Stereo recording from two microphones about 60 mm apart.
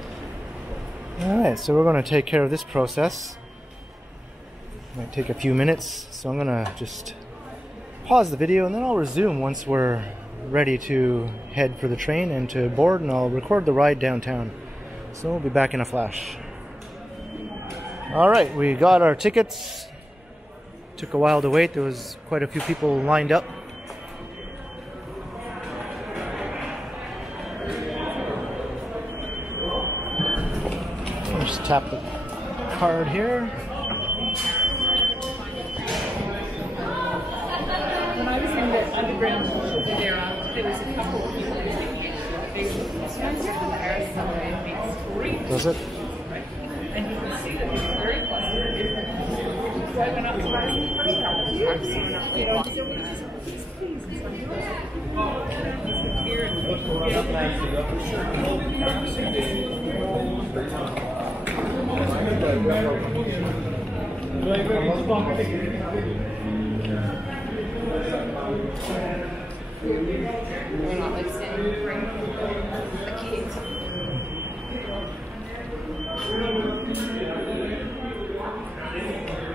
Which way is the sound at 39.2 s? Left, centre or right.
Right.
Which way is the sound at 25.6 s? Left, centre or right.
Centre.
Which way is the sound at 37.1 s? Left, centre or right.
Right.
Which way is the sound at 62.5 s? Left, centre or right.
Right.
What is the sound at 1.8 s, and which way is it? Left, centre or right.
A man's voice, right.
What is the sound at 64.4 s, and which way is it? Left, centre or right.
Speech, centre.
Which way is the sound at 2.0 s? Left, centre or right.
Centre.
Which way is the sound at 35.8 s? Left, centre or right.
Centre.